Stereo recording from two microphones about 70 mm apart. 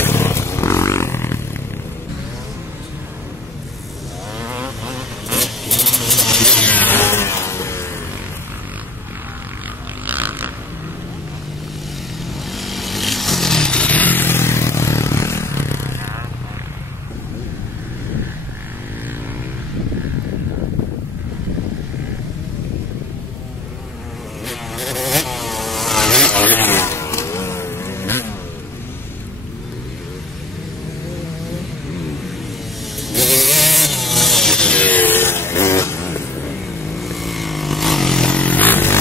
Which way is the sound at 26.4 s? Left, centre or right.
Left.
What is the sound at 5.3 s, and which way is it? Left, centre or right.
Vehicle, centre.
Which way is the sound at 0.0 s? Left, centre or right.
Left.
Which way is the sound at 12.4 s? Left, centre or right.
Centre.